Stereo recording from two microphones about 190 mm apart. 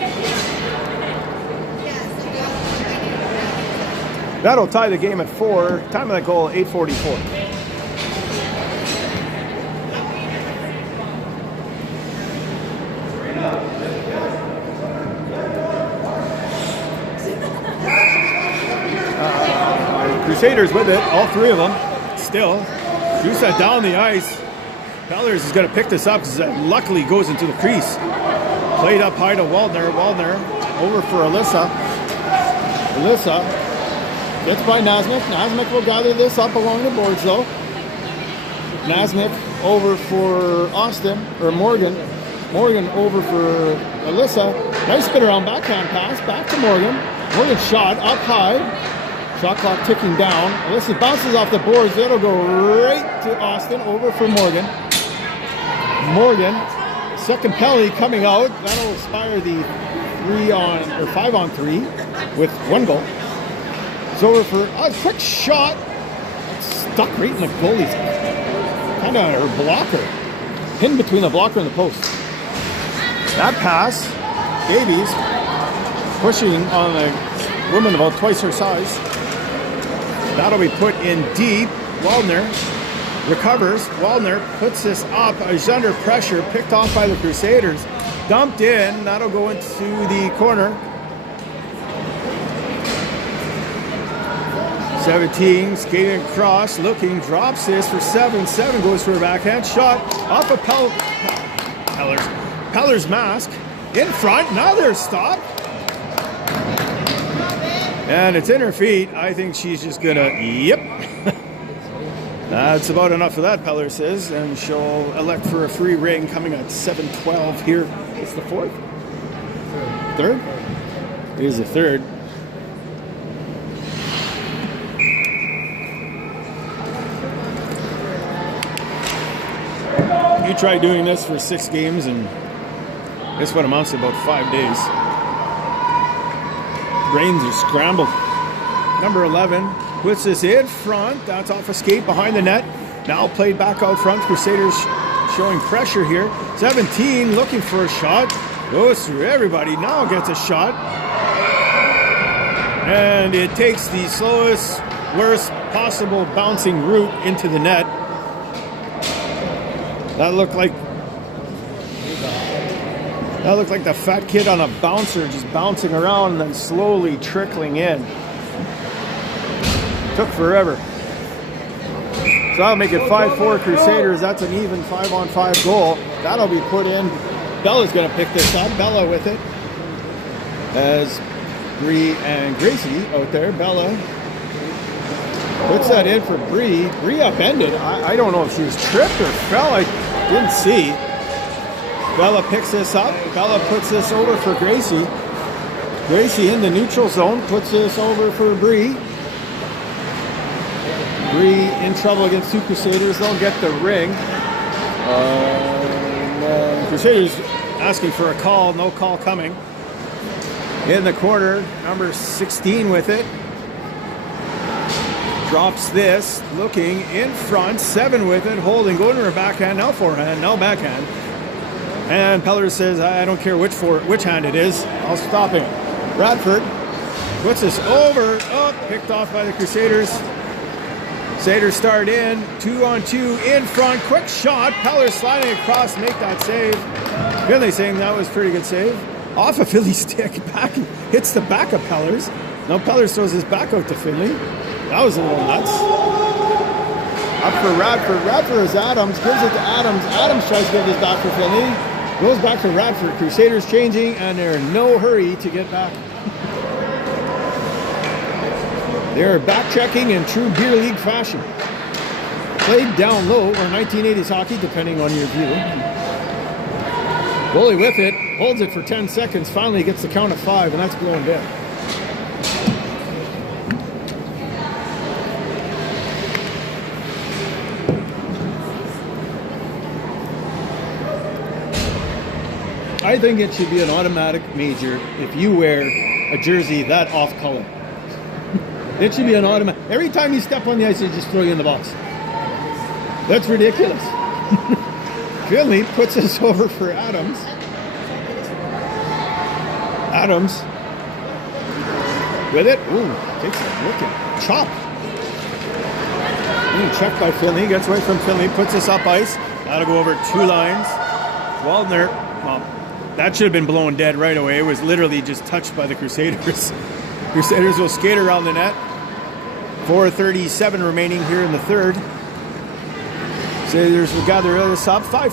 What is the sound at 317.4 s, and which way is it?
A man's voice, 55° right (ahead or behind).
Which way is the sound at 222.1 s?
55° right (ahead or behind).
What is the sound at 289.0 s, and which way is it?
Speech, 50° left (ahead or behind).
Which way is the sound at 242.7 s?
55° right (ahead or behind).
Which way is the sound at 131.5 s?
50° right (ahead or behind).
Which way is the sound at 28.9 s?
55° right (ahead or behind).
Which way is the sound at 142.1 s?
50° right (ahead or behind).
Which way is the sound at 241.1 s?
55° right (ahead or behind).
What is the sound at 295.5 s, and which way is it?
Speech, 45° left (ahead or behind).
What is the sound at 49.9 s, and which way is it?
Speech, 35° left (ahead or behind).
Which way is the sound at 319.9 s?
55° right (ahead or behind).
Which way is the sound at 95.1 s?
55° right (ahead or behind).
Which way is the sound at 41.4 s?
25° left (ahead or behind).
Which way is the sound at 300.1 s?
40° left (ahead or behind).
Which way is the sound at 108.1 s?
55° right (ahead or behind).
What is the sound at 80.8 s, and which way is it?
Speech, 50° right (ahead or behind).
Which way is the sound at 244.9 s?
40° right (ahead or behind).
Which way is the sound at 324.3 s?
55° right (ahead or behind).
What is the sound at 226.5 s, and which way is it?
Speech, 40° right (ahead or behind).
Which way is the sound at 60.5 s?
40° left (ahead or behind).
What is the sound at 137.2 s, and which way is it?
Speech, 35° right (ahead or behind).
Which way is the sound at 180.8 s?
45° left (ahead or behind).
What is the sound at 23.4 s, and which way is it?
Speech, 50° right (ahead or behind).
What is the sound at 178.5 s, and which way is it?
Speech, 45° left (ahead or behind).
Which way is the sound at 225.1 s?
30° right (ahead or behind).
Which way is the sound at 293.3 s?
50° left (ahead or behind).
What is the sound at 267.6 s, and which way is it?
Speech, 50° left (ahead or behind).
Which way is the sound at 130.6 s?
35° right (ahead or behind).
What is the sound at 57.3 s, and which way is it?
Speech, 40° left (ahead or behind).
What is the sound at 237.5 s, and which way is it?
Speech, 55° right (ahead or behind).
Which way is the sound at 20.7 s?
20° right (ahead or behind).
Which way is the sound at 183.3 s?
45° left (ahead or behind).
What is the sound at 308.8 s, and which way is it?
A man's voice, 50° right (ahead or behind).